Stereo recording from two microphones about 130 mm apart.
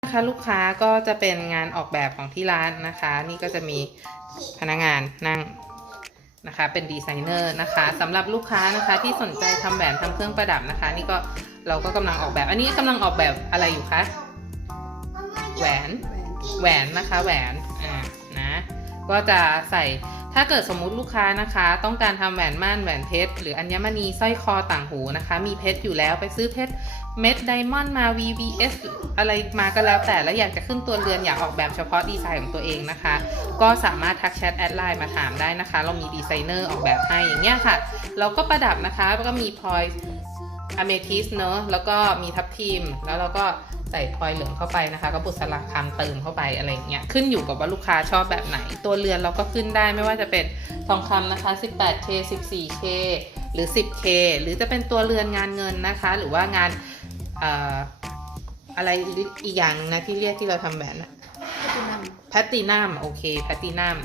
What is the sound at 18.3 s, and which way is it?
Music, 15° right (ahead or behind).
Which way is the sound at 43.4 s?
20° right (ahead or behind).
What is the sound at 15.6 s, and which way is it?
Speech, 25° right (ahead or behind).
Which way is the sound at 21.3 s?
15° right (ahead or behind).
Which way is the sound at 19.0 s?
15° right (ahead or behind).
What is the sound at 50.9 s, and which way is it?
A woman's voice, 30° right (ahead or behind).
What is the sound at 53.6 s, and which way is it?
A woman's voice, 15° right (ahead or behind).